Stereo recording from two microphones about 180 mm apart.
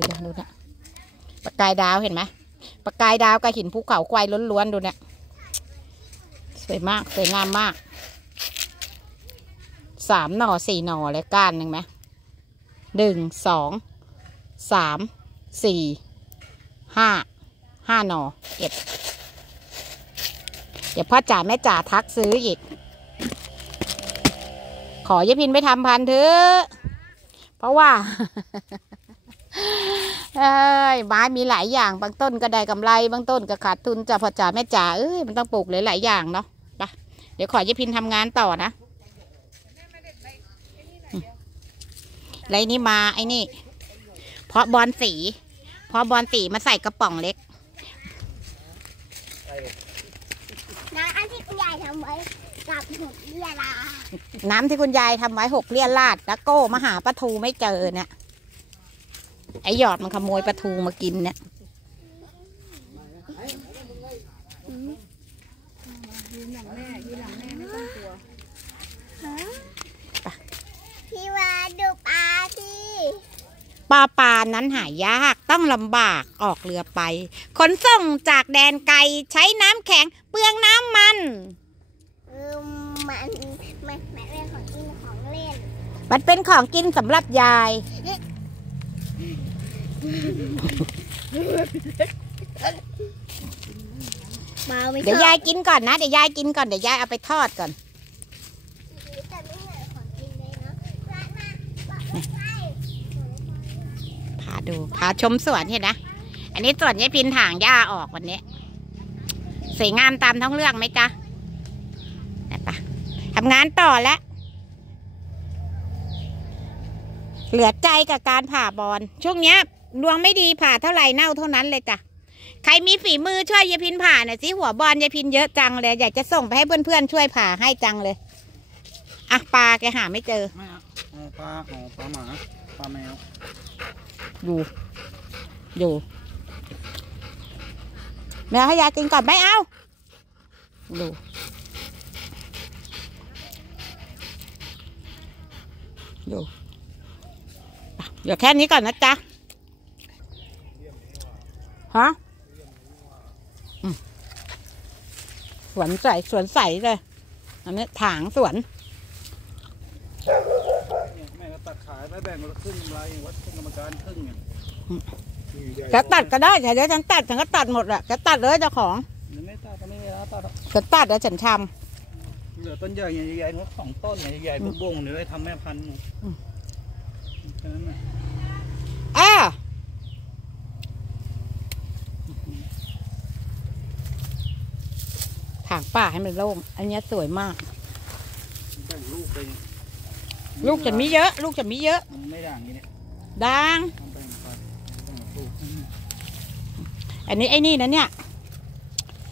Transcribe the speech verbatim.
ดูนะดูนะประกายดาวเห็นไหมประกายดาวกับหินภูเขาควายล้วนๆดูเนี่ยสวยมากสวยงามมากสามหน่อสี่หน่อเลยก้านหนึ่งไหมหนึ่งสองสามสี่ห้าห้าหน่อเก็บเดี๋ยวพ่อจ๋าแม่จ๋าทักซื้ออีกขอยายพินไปทำพันธุ์เถอะเพราะว่าเอ้ยไม้มีหลายอย่างบางต้นก็ได้กำไรบางต้นก็ขาดทุนจ้ะพ่อจ๋าแม่จ๋าเอ้ยมันต้องปลูกหลายๆอย่างเนาะไปเดี๋ยวขอยายพินทำงานต่อนะไรนี่มาไอ้นี่เพราะบอลสีเพราะบอลสีมาใส่กระป๋องเล็กน้ำที่คุณยายทำไว้กับหกเลี่ยลาน้ำที่คุณยายทำไว้หกเลี่ยลาดแล้วโก้มาหาปลาทูไม่เจอเนี่ยไอหยอดมันขโมยปลาทูมากินเนี่ยพี่ว่าดูปลาสิปลาปลานั้นหายากต้องลำบากออกเรือไปขนส่งจากแดนไกลใช้น้ำแข็งเปลืองน้ำมันเออมันมันมันเป็นของกินของเล่นมันเป็นของกินสำหรับยายเดี๋ยวยายกินก่อนนะเดี๋ยวยายกินก่อนเดี๋ยวยายเอาไปทอดก่อนพาดูพาชมสวนเห็นนะอันนี้สวนยายพินถางหญ้าออกวันนี้สวยงามตามท้องเรื่องไหมจ๊ะไปทำงานต่อแล้วเหลือใจกับการผ่าบอลช่วงเนี้ยดวงไม่ดีผ่าเท่าไหร่เน่าเท่านั้นเลยจ้ะใครมีฝีมือช่วยยายพินผ่าหน่อยสิหัวบอลยายพินเยอะจังเลยอยากจะส่งไปให้เพื่อนๆช่วยผ่าให้จังเลยอ่ะปลาแกหาไม่เจอปลาอ๋อปลาหมาปลาแมวอยู่อยู่แมวให้ยายกินก่อนไม่เอาดูดูเดี๋ยวแค่นี้ก่อนนะจ๊ะฮะสวนใสสวนใสเลยอันนี้ถางสวนแม่ก็ตัดขายไปแบ่งคนละครึ่งกำไรวัดกรรมการครึ่งไงจะตัดก็ได้แต่เดี๋ยวฉันตัดฉันก็ตัดหมดแหละจะตัดเลยเจ้าของไม่ตัดก็ไม่ได้ตัดฉันตัดแล้วฉันทำเหลือต้นใหญ่ใหญ่ๆทั้งสองต้นใหญ่ๆบุ้งๆเดี๋ยวได้ทำแม่พันธุ์แค่นั้นน่ะอ่าถางป่าให้มันโล่งอันนี้สวยมากแบ่งลูกไปลูกจะมีเยอะลูกจะมีเยอะไม่ด่างอย่างนี้ด่างอันนี้ไอ้นี่นะเนี่ย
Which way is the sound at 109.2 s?
5° right (ahead or behind).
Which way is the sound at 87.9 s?
30° left (ahead or behind).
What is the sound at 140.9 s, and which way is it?
Dog, 10° right (ahead or behind).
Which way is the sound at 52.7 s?
30° left (ahead or behind).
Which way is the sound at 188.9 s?
5° left (ahead or behind).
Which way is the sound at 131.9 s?
Centre (ahead or behind).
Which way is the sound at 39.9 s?
60° right (ahead or behind).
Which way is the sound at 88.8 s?
50° left (ahead or behind).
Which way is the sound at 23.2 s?
5° left (ahead or behind).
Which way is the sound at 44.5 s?
5° left (ahead or behind).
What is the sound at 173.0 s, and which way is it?
Speech, 60° left (ahead or behind).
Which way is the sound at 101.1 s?
55° left (ahead or behind).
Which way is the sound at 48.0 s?
65° right (ahead or behind).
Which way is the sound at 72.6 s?
55° left (ahead or behind).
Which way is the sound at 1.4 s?
5° left (ahead or behind).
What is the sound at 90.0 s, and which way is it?
Speech, 55° left (ahead or behind).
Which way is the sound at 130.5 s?
10° right (ahead or behind).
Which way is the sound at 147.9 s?
5° right (ahead or behind).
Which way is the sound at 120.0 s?
10° left (ahead or behind).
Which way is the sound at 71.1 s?
45° left (ahead or behind).